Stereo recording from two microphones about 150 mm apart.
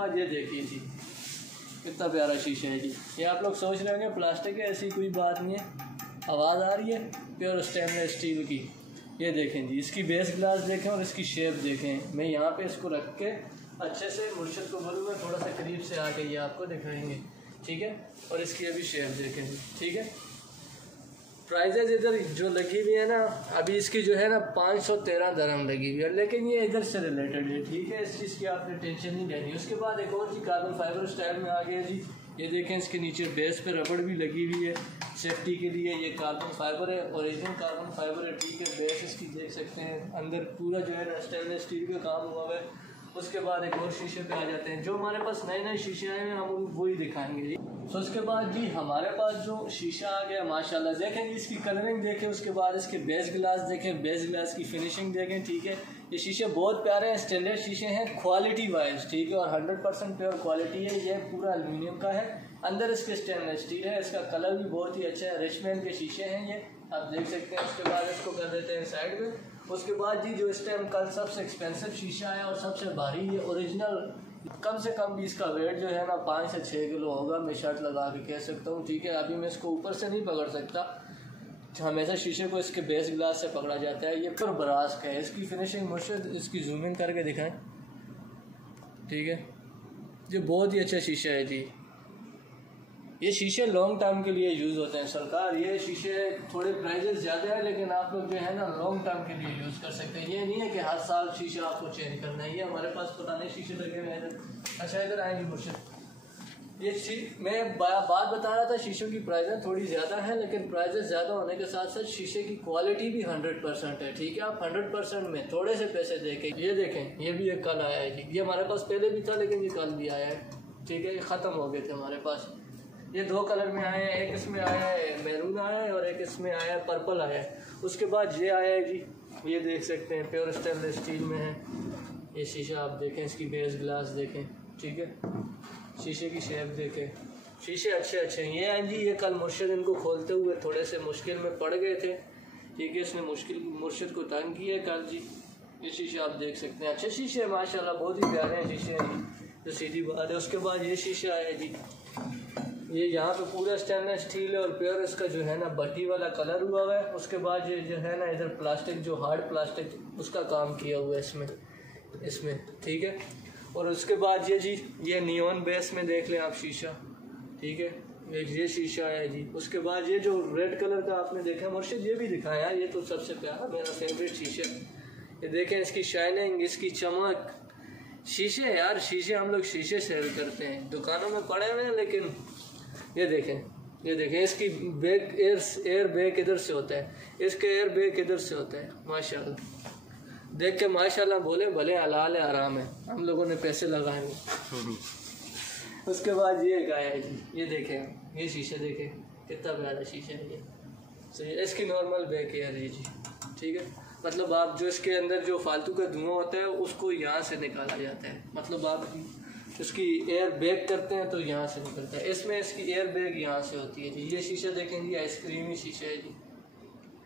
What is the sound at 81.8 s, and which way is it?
A man's voice, 35° right (ahead or behind).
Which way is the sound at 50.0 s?
Centre (ahead or behind).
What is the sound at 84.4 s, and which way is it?
A man's voice, 15° right (ahead or behind).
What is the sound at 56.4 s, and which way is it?
A man's voice, 40° right (ahead or behind).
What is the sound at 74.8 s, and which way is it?
A man's voice, 10° right (ahead or behind).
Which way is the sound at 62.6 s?
15° right (ahead or behind).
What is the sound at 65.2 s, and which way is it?
A man's voice, 15° right (ahead or behind).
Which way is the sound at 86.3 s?
40° right (ahead or behind).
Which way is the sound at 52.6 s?
35° right (ahead or behind).